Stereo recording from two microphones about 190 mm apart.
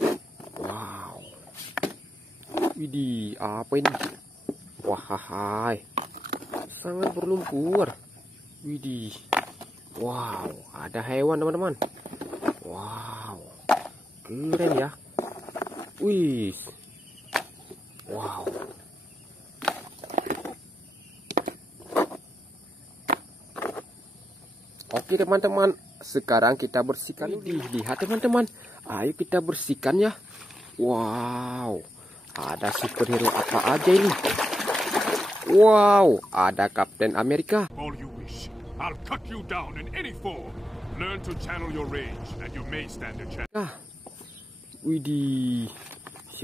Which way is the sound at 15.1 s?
15° left (ahead or behind).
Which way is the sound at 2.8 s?
10° right (ahead or behind).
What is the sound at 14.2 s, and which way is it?
Speech, 10° right (ahead or behind).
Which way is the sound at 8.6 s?
10° right (ahead or behind).